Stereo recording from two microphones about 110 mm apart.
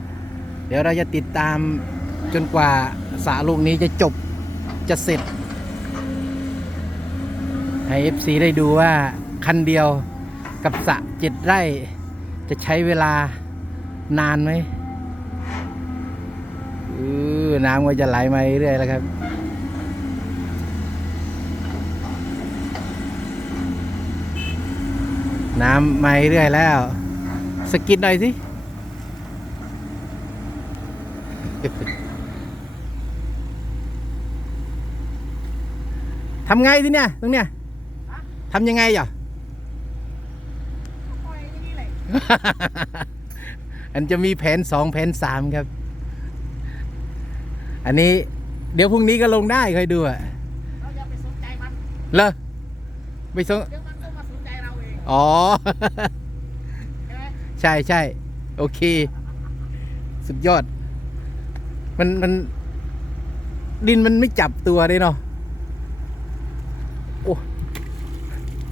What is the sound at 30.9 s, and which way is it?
Vehicle, 15° left (ahead or behind).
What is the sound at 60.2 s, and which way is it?
Speech, 35° left (ahead or behind).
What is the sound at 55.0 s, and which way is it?
A man's voice, centre (ahead or behind).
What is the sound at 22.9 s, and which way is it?
Vehicle, 20° left (ahead or behind).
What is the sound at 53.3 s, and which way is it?
A man's voice, 5° right (ahead or behind).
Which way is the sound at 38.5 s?
Centre (ahead or behind).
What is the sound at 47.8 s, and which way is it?
A man's voice, 25° left (ahead or behind).